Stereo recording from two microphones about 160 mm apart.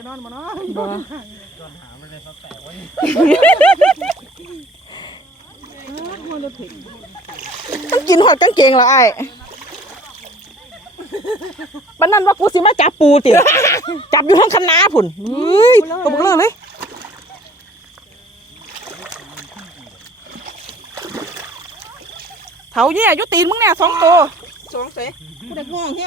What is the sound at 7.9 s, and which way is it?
Speech, 20° left (ahead or behind).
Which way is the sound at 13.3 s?
20° left (ahead or behind).